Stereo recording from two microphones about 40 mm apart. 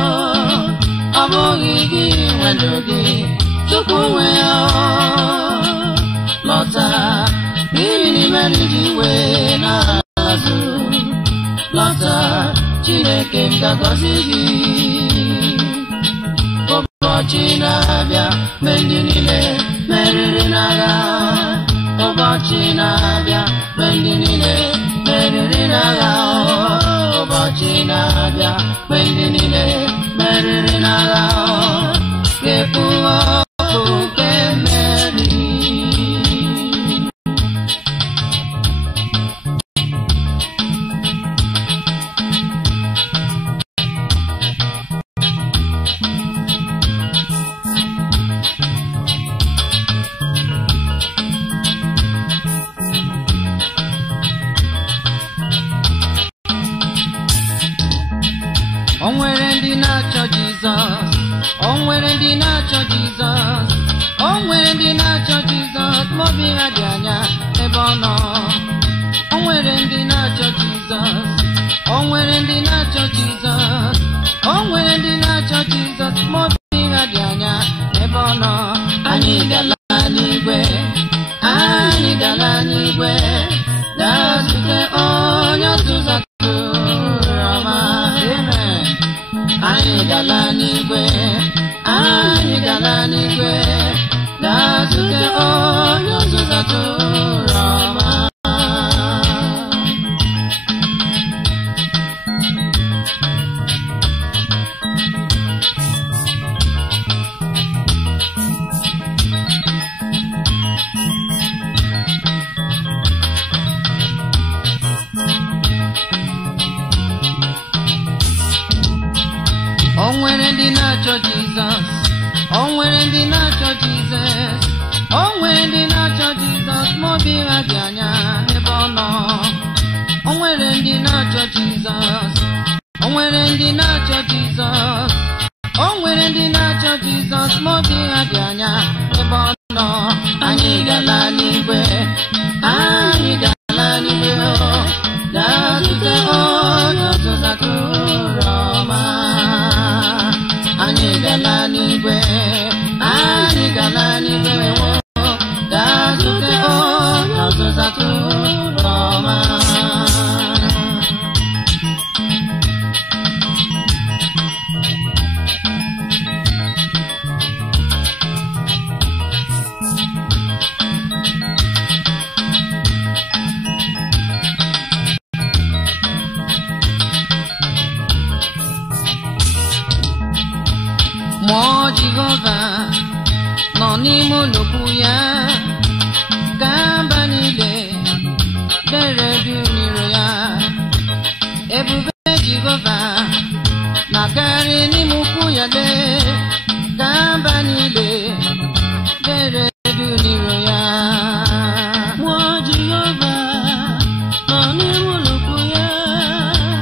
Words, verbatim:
Abogigi wendogi tukuweo lota ili manijiwe na azu lota Chineke ngagozigi Obochi na-abịa mgbe ndị niile meriri n'agha Obochi na-abịa mgbe ndị niile meriri n'agha Obochi na-abịa mgbe ndị niile meriri n'agha Gekpu ọkụ nke mmeri Onwere ndị na-achọ Jizọs, onwere ndị na-achọ Jizọs, onwere ndị na-achọ Jizọs, ma obi ha dị anya ebe ọ nọ. Onwere ndị na-achọ Jizọs, onwere ndị na-achọ Jizọs, onwere ndị na-achọ Jizọs, ma obi ha dị anya ebe ọ nọ. Anyị gala n'igwe, anyị gala n'igwe, ga-azute onye ọzụzụ Anyị gala n'igwe, anyị gala n'igwe, ga-azute onye ọzụzụ atụrụ ọma. Onwere ndị na-achọ Jizọs, onwere ndị na-achọ Jizọs, onwere ndị na-achọ Jizọs, ma obi ha dị anya ebe ọ nọ. Onwere ndị na-achọ Jizọs, onwere ndị na-achọ Jizọs, onwere ndị na-achọ Jizọs, ma obi ha dị anya ebe ọ nọ. Anyị gala n'igwe, anyị gala n'igwe, ga-azute onye ọzụzụ atụrụ ọma. Anyị gala n'igwe, anyị gala n'igwe, ga-azute onye ọzụzụ atụrụ ọma. Mmụọ Jehova nọ n'ime ụlọukwu ya, ka mba niile dere du n'iro ya. Ebube Jehova na-akarị n'ime ukwu ya lee, ka mba niile dere du n'iro ya. Mmụọ Jehova nọ n'ime ụlọukwu ya,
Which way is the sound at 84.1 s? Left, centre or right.
Right.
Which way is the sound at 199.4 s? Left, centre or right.
Right.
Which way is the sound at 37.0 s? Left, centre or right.
Right.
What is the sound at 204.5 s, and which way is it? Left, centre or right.
Music, right.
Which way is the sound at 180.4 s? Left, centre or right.
Right.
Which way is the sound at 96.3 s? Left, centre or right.
Centre.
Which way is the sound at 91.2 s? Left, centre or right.
Right.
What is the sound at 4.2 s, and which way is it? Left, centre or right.
Music, right.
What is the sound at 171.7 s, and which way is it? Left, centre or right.
Music, centre.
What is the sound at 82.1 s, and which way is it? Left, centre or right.
Music, right.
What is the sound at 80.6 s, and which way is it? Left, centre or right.
Music, right.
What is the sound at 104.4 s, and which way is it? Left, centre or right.
Music, right.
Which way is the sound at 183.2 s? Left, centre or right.
Right.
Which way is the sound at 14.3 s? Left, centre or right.
Right.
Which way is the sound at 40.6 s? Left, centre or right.
Right.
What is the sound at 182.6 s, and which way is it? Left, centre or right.
Music, centre.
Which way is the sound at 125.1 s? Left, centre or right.
Right.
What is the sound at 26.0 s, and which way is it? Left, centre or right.
Music, right.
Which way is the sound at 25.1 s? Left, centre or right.
Right.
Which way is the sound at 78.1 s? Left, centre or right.
Right.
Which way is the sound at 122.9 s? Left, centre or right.
Right.